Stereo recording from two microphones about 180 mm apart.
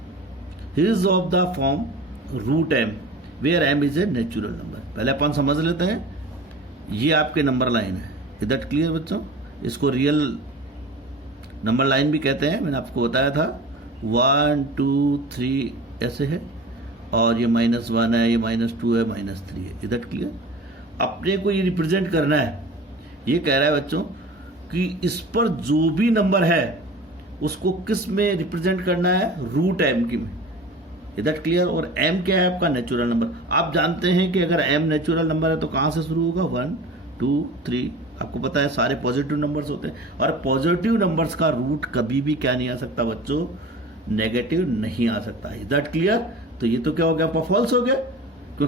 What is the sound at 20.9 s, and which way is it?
Speech, 60° right (ahead or behind).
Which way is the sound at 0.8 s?
60° right (ahead or behind).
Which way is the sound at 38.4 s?
75° right (ahead or behind).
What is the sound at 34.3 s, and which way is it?
Speech, 85° right.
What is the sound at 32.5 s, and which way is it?
A man's voice, 60° right (ahead or behind).